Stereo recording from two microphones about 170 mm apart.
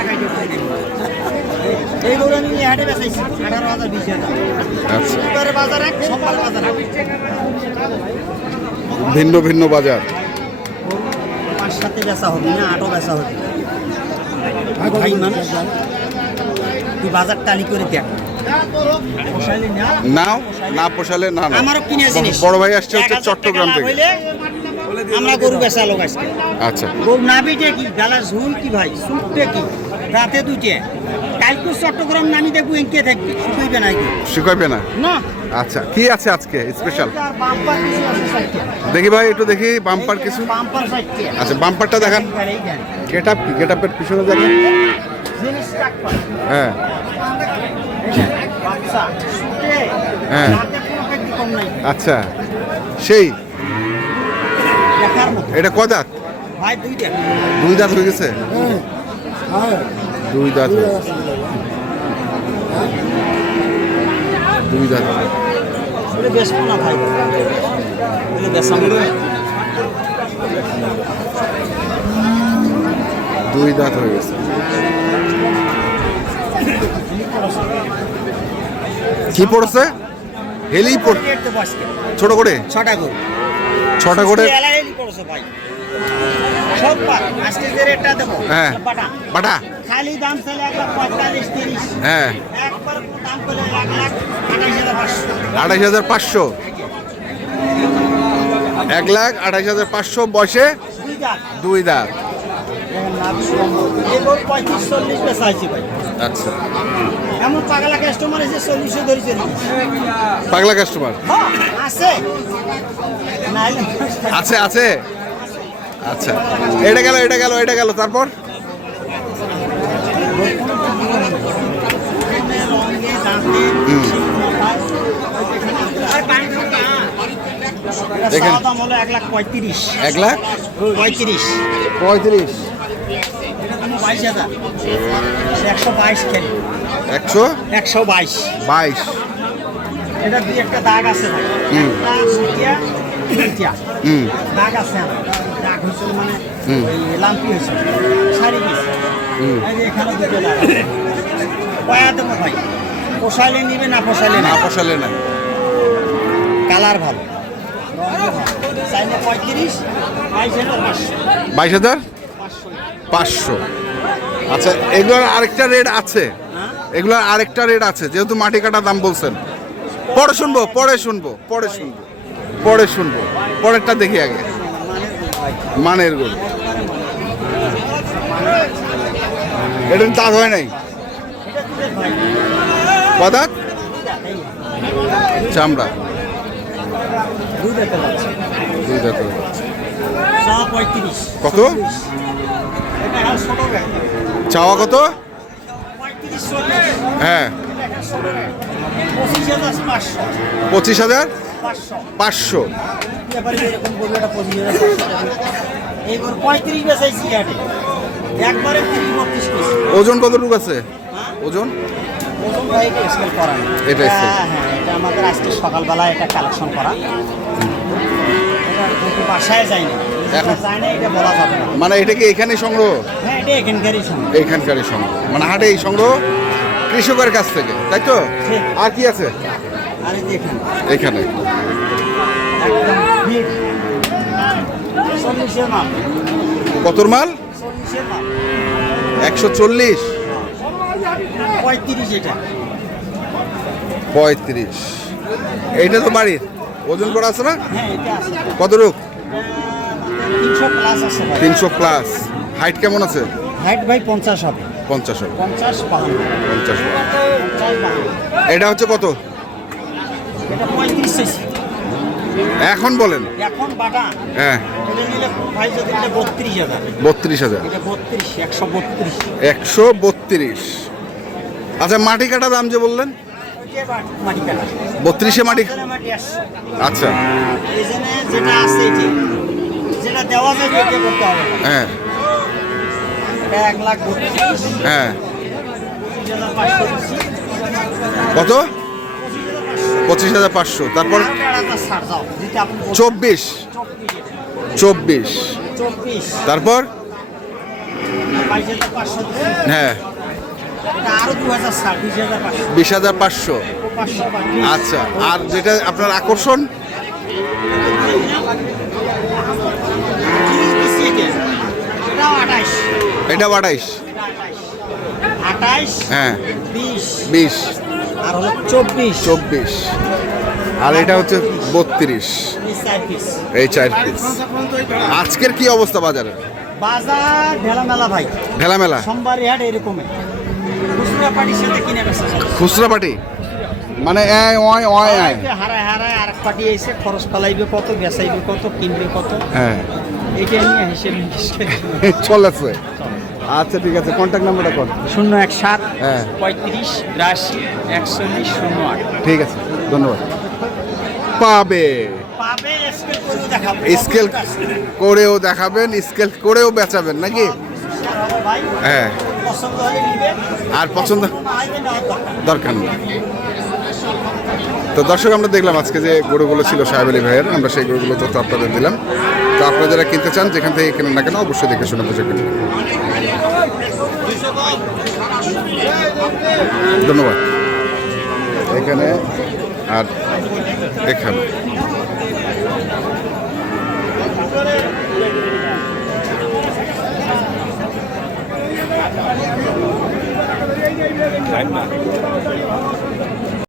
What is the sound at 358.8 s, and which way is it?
Speech, centre (ahead or behind).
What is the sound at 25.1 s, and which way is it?
Speech, 45° right (ahead or behind).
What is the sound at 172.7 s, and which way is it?
Speech, 5° right (ahead or behind).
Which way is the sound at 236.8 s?
Centre (ahead or behind).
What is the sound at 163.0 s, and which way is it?
Speech, 5° left (ahead or behind).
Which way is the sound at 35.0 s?
25° right (ahead or behind).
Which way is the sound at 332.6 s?
5° right (ahead or behind).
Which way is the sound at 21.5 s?
90° right.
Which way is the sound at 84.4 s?
60° right (ahead or behind).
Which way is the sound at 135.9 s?
90° right.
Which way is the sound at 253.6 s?
55° right (ahead or behind).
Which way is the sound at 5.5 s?
25° right (ahead or behind).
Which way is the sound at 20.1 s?
Centre (ahead or behind).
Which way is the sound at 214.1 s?
20° right (ahead or behind).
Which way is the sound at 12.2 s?
40° right (ahead or behind).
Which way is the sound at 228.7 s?
15° right (ahead or behind).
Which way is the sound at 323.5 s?
5° left (ahead or behind).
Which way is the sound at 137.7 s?
75° right (ahead or behind).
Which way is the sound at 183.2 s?
Centre (ahead or behind).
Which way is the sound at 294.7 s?
5° right (ahead or behind).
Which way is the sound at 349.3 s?
Centre (ahead or behind).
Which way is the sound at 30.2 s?
85° right.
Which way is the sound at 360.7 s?
Centre (ahead or behind).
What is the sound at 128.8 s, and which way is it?
Speech, 80° right.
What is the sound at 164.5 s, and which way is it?
A man's voice, 5° right (ahead or behind).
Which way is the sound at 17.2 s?
50° right (ahead or behind).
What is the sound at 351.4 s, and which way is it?
Speech, centre (ahead or behind).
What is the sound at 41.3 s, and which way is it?
Speech, centre (ahead or behind).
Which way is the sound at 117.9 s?
20° right (ahead or behind).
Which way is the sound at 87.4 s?
90° right.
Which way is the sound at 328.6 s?
5° left (ahead or behind).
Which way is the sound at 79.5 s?
5° right (ahead or behind).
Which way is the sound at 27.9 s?
70° right (ahead or behind).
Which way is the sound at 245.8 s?
Centre (ahead or behind).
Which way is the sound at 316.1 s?
Centre (ahead or behind).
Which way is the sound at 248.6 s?
Centre (ahead or behind).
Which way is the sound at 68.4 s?
40° right (ahead or behind).